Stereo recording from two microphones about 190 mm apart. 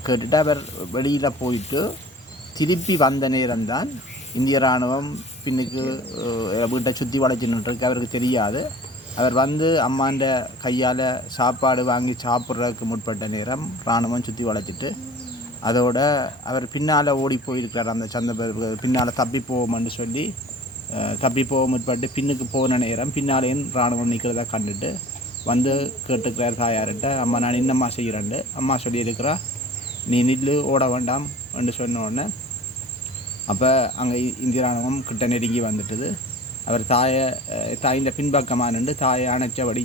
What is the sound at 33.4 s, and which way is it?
Speech, 30° left (ahead or behind).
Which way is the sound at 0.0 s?
20° left (ahead or behind).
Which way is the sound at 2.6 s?
20° left (ahead or behind).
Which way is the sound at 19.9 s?
30° left (ahead or behind).